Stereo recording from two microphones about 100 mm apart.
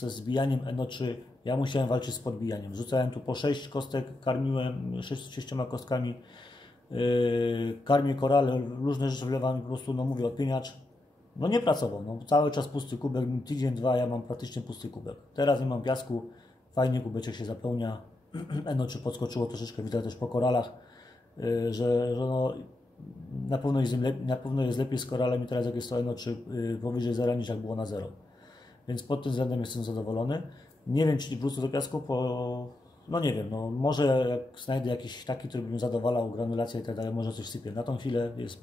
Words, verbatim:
ze zbijaniem, znaczy ja musiałem walczyć z podbijaniem. Rzucałem tu po sześć kostek, karmiłem sześć, sześcioma kostkami, yy, karmię korale, różne rzeczy wlewałem, po prostu, no mówię, odpieniacz. No nie pracował, no cały czas pusty kubek, tydzień, dwa, ja mam praktycznie pusty kubek. Teraz nie mam piasku, fajnie kubeczek się zapełnia, enoczy podskoczyło troszeczkę, widzę też po koralach, yy, że, że no, na pewno jest lepiej, na pewno jest lepiej z koralami teraz, jak jest to enoczy yy, powyżej zera, niż jak było na zero. Więc pod tym względem jestem zadowolony. Nie wiem, czy wrócę do piasku, po... no nie wiem, no może jak znajdę jakiś taki, który by mnie zadowalał, granulacja i tak dalej, może coś sypię. Na tą chwilę jest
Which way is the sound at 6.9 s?
55° left (ahead or behind).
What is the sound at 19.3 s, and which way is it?
Speech, 40° left (ahead or behind).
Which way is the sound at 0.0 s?
50° left (ahead or behind).